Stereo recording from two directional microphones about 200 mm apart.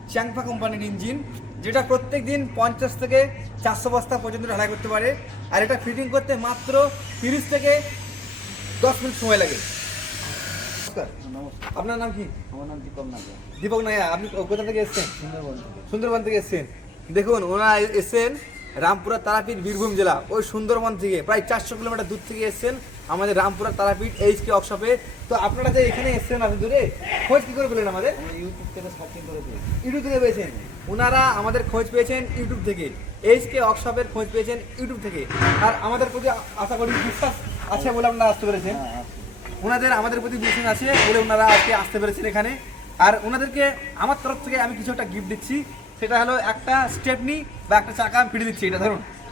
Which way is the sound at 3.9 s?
35° right (ahead or behind).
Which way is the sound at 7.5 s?
30° right (ahead or behind).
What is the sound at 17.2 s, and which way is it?
Speech, centre (ahead or behind).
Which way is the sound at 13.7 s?
Centre (ahead or behind).